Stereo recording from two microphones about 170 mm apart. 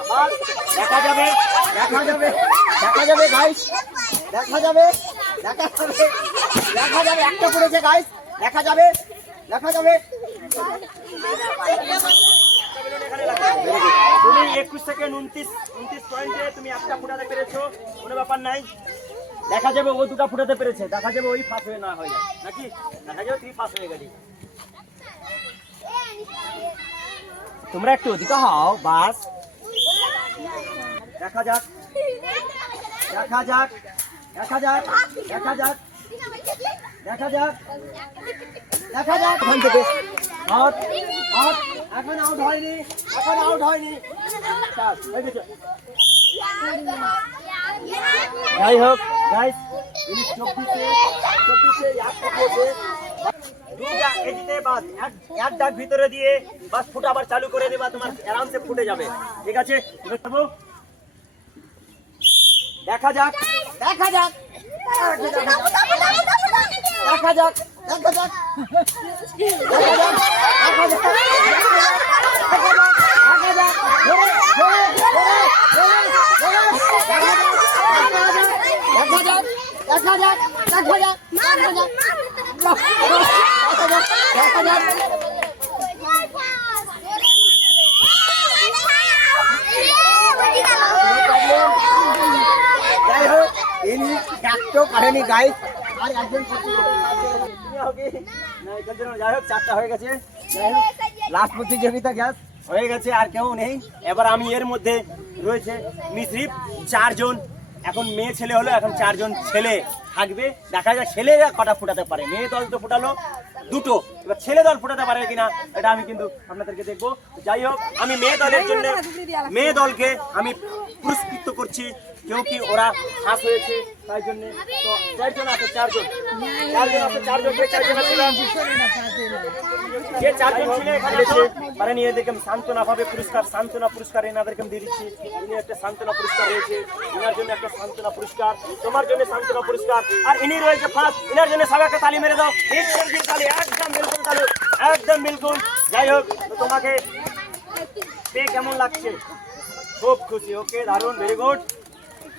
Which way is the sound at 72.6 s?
20° right (ahead or behind).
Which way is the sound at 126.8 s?
10° left (ahead or behind).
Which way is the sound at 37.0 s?
20° right (ahead or behind).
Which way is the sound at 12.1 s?
20° right (ahead or behind).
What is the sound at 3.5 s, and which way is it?
A child's voice, 15° left (ahead or behind).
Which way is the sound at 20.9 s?
35° right (ahead or behind).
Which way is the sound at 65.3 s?
20° right (ahead or behind).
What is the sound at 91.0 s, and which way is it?
Chatter, 25° right (ahead or behind).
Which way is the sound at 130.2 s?
10° right (ahead or behind).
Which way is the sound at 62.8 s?
15° right (ahead or behind).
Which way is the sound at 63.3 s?
5° left (ahead or behind).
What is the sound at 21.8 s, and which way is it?
Speech, 10° right (ahead or behind).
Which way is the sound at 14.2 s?
15° right (ahead or behind).